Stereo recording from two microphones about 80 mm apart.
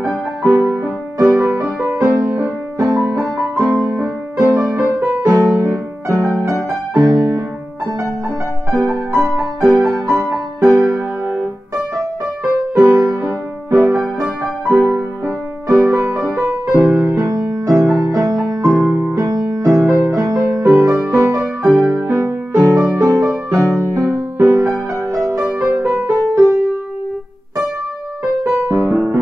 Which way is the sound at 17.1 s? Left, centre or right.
Right.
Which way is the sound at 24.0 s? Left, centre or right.
Right.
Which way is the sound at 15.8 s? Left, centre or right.
Centre.